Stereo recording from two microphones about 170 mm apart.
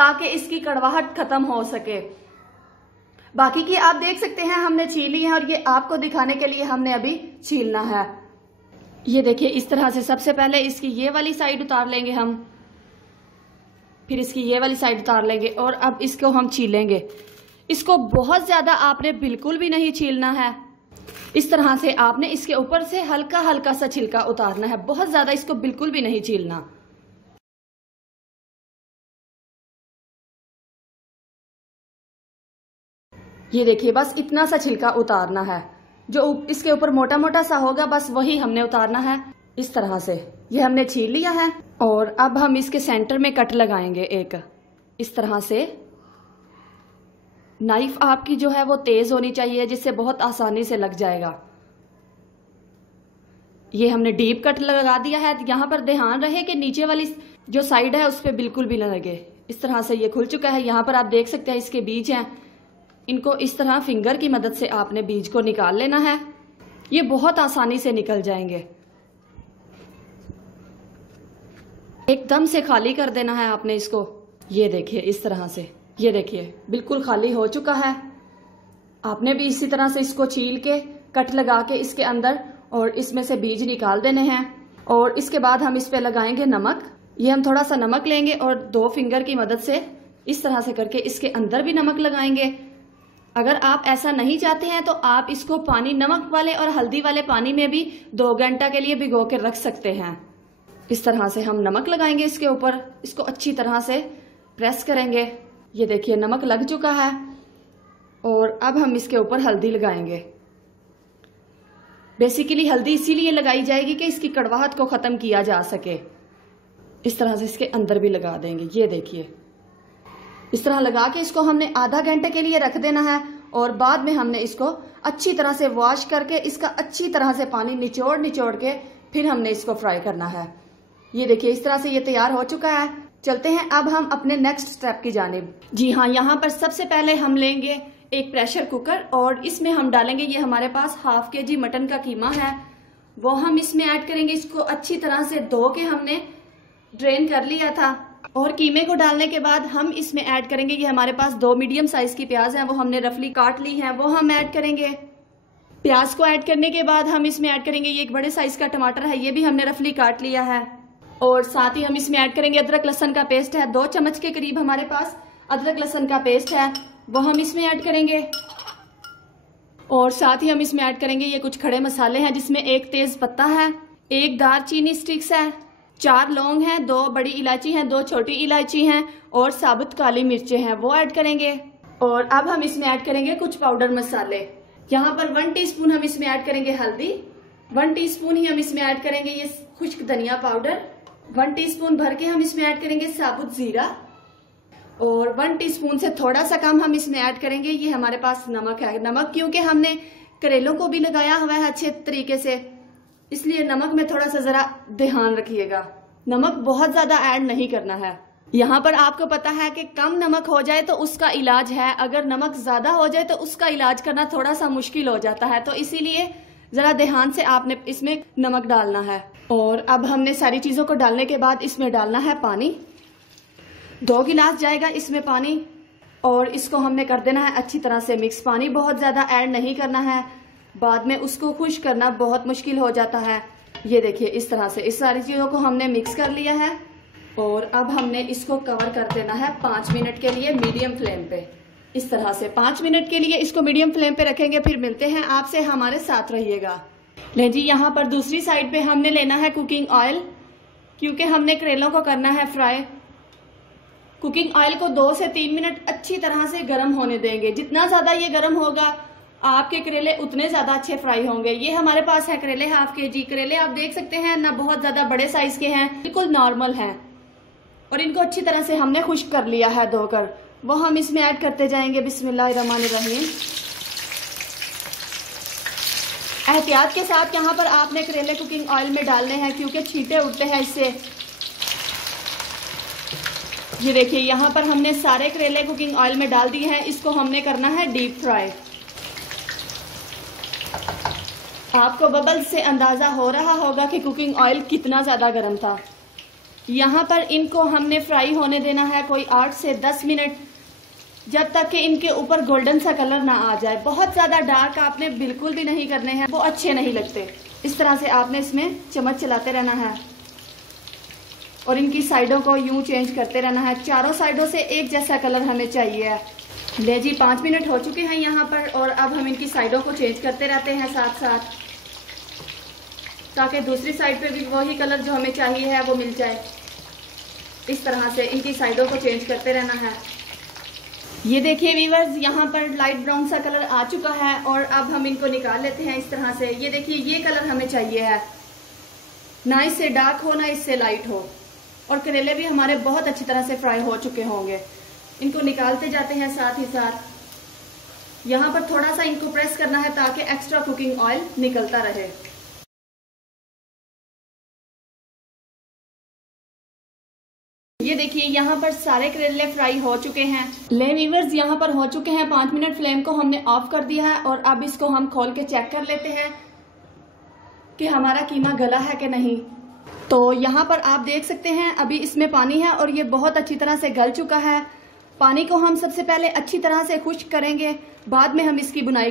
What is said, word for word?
ताकि इसकी कड़वाहट खत्म हो सके। बाकी की आप देख सकते हैं हमने छीली है और ये आपको दिखाने के लिए हमने अभी छीलना है। ये देखिए इस तरह से सबसे पहले इसकी ये वाली साइड उतार लेंगे हम, फिर इसकी ये वाली साइड उतार लेंगे और अब इसको हम छीलेंगे। इसको बहुत ज्यादा आपने बिल्कुल भी नहीं छीलना है। इस तरह से आपने इसके ऊपर से हल्का हल्का सा छिलका उतारना है, बहुत ज्यादा इसको बिल्कुल भी नहीं छीलना। ये देखिए बस इतना सा छिलका उतारना है, जो इसके ऊपर मोटा मोटा सा होगा बस वही हमने उतारना है। इस तरह से ये हमने छील लिया है और अब हम इसके सेंटर में कट लगाएंगे एक। इस तरह से नाइफ आपकी जो है वो तेज होनी चाहिए, जिससे बहुत आसानी से लग जाएगा। ये हमने डीप कट लगा दिया है। यहाँ पर ध्यान रहे कि नीचे वाली जो साइड है उस पर बिल्कुल भी ना लगे। इस तरह से ये खुल चुका है। यहाँ पर आप देख सकते हैं इसके बीज हैं, इनको इस तरह फिंगर की मदद से आपने बीज को निकाल लेना है। ये बहुत आसानी से निकल जाएंगे। एकदम से खाली कर देना है आपने इसको। ये देखिए इस तरह से, ये देखिए बिल्कुल खाली हो चुका है। आपने भी इसी तरह से इसको छील के कट लगा के इसके अंदर और इसमें से बीज निकाल देने हैं। और इसके बाद हम इस पे लगाएंगे नमक। ये हम थोड़ा सा नमक लेंगे और दो फिंगर की मदद से इस तरह से करके इसके अंदर भी नमक लगाएंगे। अगर आप ऐसा नहीं चाहते हैं तो आप इसको पानी, नमक वाले और हल्दी वाले पानी में भी दो घंटा के लिए भिगो के रख सकते हैं। इस तरह से हम नमक लगाएंगे इसके ऊपर, इसको अच्छी तरह से प्रेस करेंगे। ये देखिए नमक लग चुका है और अब हम इसके ऊपर हल्दी लगाएंगे। बेसिकली हल्दी इसीलिए लगाई जाएगी कि इसकी कड़वाहट को खत्म किया जा सके। इस तरह से इसके अंदर भी लगा देंगे। ये देखिए इस तरह लगा के इसको हमने आधा घंटे के लिए रख देना है और बाद में हमने इसको अच्छी तरह से वॉश करके इसका अच्छी तरह से पानी निचोड़ निचोड़ के फिर हमने इसको फ्राई करना है। ये देखिए इस तरह से ये तैयार हो चुका है। चलते हैं अब हम अपने नेक्स्ट स्टेप की जानिब। जी हाँ, यहाँ पर सबसे पहले हम लेंगे एक प्रेशर कुकर और इसमें हम डालेंगे, ये हमारे पास हाफ के जी मटन का कीमा है वो हम इसमें ऐड करेंगे। इसको अच्छी तरह से धो के हमने ड्रेन कर लिया था और कीमे को डालने के बाद हम इसमें ऐड करेंगे, ये हमारे पास दो मीडियम साइज की प्याज हैं वो हमने रफली काट ली हैं, वो हम ऐड करेंगे। प्याज को ऐड करने के बाद हम इसमें ऐड करेंगे, ये एक बड़े साइज का टमाटर है, ये भी हमने रफली काट लिया है। और साथ ही हम इसमें ऐड करेंगे अदरक लहसन का पेस्ट है, दो चम्मच के करीब हमारे पास अदरक लहसन का पेस्ट है वो हम इसमें ऐड करेंगे। और साथ ही हम इसमें ऐड करेंगे ये कुछ खड़े मसाले हैं, जिसमें एक तेज पत्ता है, एक दालचीनी स्टिक्स है, चार लौंग हैं, दो बड़ी इलायची हैं, दो छोटी इलायची हैं और साबुत काली मिर्चें हैं वो ऐड करेंगे। और अब हम इसमें ऐड करेंगे कुछ पाउडर मसाले। यहाँ पर वन टीस्पून हम इसमें ऐड करेंगे हल्दी, वन टीस्पून ही हम इसमें ऐड करेंगे ये खुश्क धनिया पाउडर, वन टीस्पून भर के हम इसमें ऐड करेंगे साबुत जीरा और वन टीस्पून से थोड़ा सा कम हम इसमें ऐड करेंगे, ये हमारे पास नमक है। नमक क्योंकि हमने करेलों को भी लगाया हुआ है अच्छे तरीके से, इसलिए नमक में थोड़ा सा जरा ध्यान रखिएगा, नमक बहुत ज्यादा ऐड नहीं करना है। यहाँ पर आपको पता है कि कम नमक हो जाए तो उसका इलाज है, अगर नमक ज्यादा हो जाए तो उसका इलाज करना थोड़ा सा मुश्किल हो जाता है, तो इसीलिए जरा ध्यान से आपने इसमें नमक डालना है। और अब हमने सारी चीजों को डालने के बाद इसमें डालना है पानी, दो गिलास जाएगा इसमें पानी, और इसको हमने कर देना है अच्छी तरह से मिक्स। पानी बहुत ज्यादा ऐड नहीं करना है, बाद में उसको खुश्क करना बहुत मुश्किल हो जाता है। ये देखिए इस तरह से इस सारी चीजों को हमने मिक्स कर लिया है, और अब हमने इसको कवर कर देना है पांच मिनट के लिए मीडियम फ्लेम पे। इस तरह से पांच मिनट के लिए इसको मीडियम फ्लेम पे रखेंगे, फिर मिलते हैं आपसे, हमारे साथ रहिएगा। ले जी, यहाँ पर दूसरी साइड पे हमने लेना है कुकिंग ऑयल, क्योंकि हमने करेलों को करना है फ्राई। कुकिंग ऑयल को दो से तीन मिनट अच्छी तरह से गर्म होने देंगे। जितना ज्यादा ये गर्म होगा आपके करेले उतने ज्यादा अच्छे फ्राई होंगे। ये हमारे पास है करेले हाफ के जी। करेले आप देख सकते हैं ना, बहुत ज्यादा बड़े साइज के हैं, बिल्कुल नॉर्मल हैं, और इनको अच्छी तरह से हमने खुश्क कर लिया है धोकर। वो हम इसमें ऐड करते जाएंगे। बिस्मिल्लाहिर्रहमानिर्रहीम। एहतियात के साथ यहाँ पर आपने करेले कुकिंग ऑयल में डालने हैं, क्योंकि छींटे उठते हैं इससे। ये देखिए यहाँ पर हमने सारे करेले कुकिंग ऑयल में डाल दिए हैं। इसको हमने करना है डीप फ्राई। आपको बबल से अंदाजा हो रहा होगा कि कुकिंग ऑयल कितना ज्यादा गर्म था। यहाँ पर इनको हमने फ्राई होने देना है कोई आठ से दस मिनट, जब तक कि इनके ऊपर गोल्डन सा कलर ना आ जाए। बहुत ज्यादा डार्क आपने बिल्कुल भी नहीं करने हैं, वो अच्छे नहीं लगते। इस तरह से आपने इसमें चम्मच चलाते रहना है और इनकी साइडों को यूं चेंज करते रहना है। चारों साइडों से एक जैसा कलर हमें चाहिए। ले जी, पाँच मिनट हो चुके हैं यहाँ पर, और अब हम इनकी साइडों को चेंज करते रहते हैं साथ साथ, ताकि दूसरी साइड पे भी वही कलर जो हमें चाहिए है वो मिल जाए। इस तरह से इनकी साइडों को चेंज करते रहना है। ये देखिए व्यूअर्स, यहाँ पर लाइट ब्राउन सा कलर आ चुका है, और अब हम इनको निकाल लेते हैं इस तरह से। ये देखिए ये कलर हमें चाहिए है, ना इससे डार्क हो ना इससे लाइट हो, और करेले भी हमारे बहुत अच्छी तरह से फ्राई हो चुके होंगे। इनको निकालते जाते हैं साथ ही साथ। यहाँ पर थोड़ा सा इनको प्रेस करना है ताकि एक्स्ट्रा कुकिंग ऑयल निकलता रहे। ये देखिए यहाँ पर सारे करेले फ्राई हो चुके हैं। ले व्यूअर्स, यहाँ पर हो चुके हैं पांच मिनट। फ्लेम को हमने ऑफ कर दिया है, और अब इसको हम खोल के चेक कर लेते हैं कि हमारा कीमा गला है कि नहीं। तो यहाँ पर आप देख सकते हैं अभी इसमें पानी है, और ये बहुत अच्छी तरह से गल चुका है। पानी को हम सबसे पहले अच्छी तरह से खुश्क करेंगे, बाद में हम इसकी बुनाई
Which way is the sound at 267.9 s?
65° left (ahead or behind).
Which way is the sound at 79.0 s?
25° right (ahead or behind).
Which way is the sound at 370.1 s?
35° right (ahead or behind).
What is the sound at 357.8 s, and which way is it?
A woman's voice, 50° right (ahead or behind).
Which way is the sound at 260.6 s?
35° left (ahead or behind).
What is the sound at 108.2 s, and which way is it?
A woman's voice, 50° right (ahead or behind).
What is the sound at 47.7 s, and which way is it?
A woman's voice, 40° left (ahead or behind).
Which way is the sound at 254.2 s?
35° left (ahead or behind).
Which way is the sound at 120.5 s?
30° right (ahead or behind).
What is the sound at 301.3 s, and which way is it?
A woman's voice, 40° left (ahead or behind).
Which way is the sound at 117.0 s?
45° right (ahead or behind).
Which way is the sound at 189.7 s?
65° left (ahead or behind).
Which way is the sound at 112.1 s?
40° right (ahead or behind).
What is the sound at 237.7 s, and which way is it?
A woman's voice, 45° left (ahead or behind).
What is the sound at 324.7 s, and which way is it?
A woman's voice, 80° left.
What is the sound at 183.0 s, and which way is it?
A woman's voice, 45° left (ahead or behind).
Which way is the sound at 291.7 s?
45° left (ahead or behind).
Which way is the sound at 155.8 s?
45° left (ahead or behind).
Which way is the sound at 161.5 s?
30° left (ahead or behind).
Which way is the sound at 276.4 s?
35° left (ahead or behind).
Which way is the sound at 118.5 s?
35° right (ahead or behind).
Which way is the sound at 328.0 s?
75° left (ahead or behind).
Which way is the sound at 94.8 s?
40° right (ahead or behind).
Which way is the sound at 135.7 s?
40° left (ahead or behind).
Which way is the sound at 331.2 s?
45° left (ahead or behind).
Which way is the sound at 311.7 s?
40° left (ahead or behind).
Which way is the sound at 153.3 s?
80° left.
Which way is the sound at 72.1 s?
45° right (ahead or behind).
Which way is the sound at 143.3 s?
60° left (ahead or behind).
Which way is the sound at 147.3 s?
65° left (ahead or behind).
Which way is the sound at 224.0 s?
45° left (ahead or behind).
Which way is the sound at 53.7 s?
40° left (ahead or behind).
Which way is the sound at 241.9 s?
45° left (ahead or behind).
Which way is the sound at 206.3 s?
35° left (ahead or behind).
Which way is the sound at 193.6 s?
55° left (ahead or behind).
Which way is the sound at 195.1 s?
55° left (ahead or behind).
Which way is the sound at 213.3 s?
50° left (ahead or behind).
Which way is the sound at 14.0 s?
35° right (ahead or behind).